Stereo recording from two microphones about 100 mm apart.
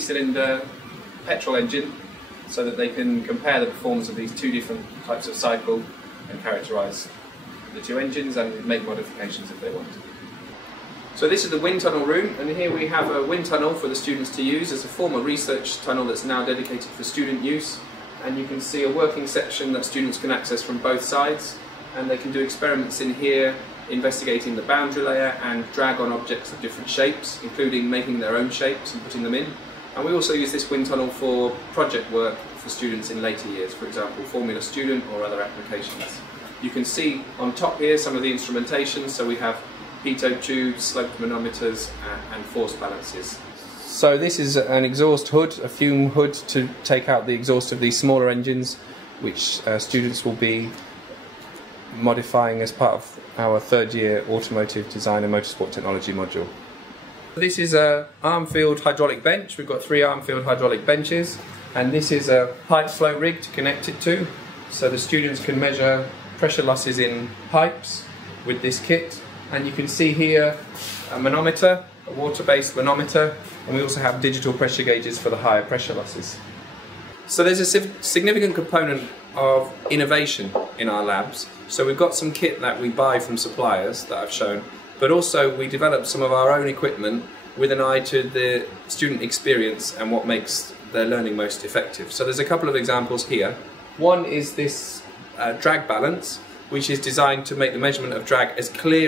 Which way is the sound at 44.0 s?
40° right (ahead or behind).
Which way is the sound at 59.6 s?
20° left (ahead or behind).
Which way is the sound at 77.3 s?
5° left (ahead or behind).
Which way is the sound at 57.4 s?
20° left (ahead or behind).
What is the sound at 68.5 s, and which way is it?
Speech, 25° left (ahead or behind).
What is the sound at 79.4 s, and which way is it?
Speech, 5° left (ahead or behind).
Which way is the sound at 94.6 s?
5° left (ahead or behind).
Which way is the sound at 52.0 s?
40° right (ahead or behind).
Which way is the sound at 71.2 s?
15° left (ahead or behind).